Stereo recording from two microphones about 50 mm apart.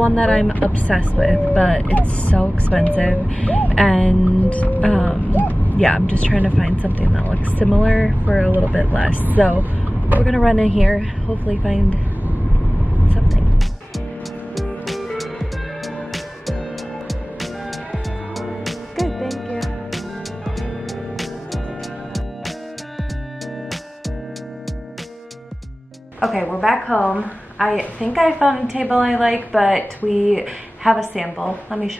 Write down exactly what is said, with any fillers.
One that I'm obsessed with, but it's so expensive, and um, yeah, I'm just trying to find something that looks similar for a little bit less. So we're gonna run in here, hopefully find something. Good, thank you. Okay, we're back home. I think I found a table I like, but we have a sample. Let me show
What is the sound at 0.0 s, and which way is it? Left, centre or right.
Speech, left.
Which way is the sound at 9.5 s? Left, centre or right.
Right.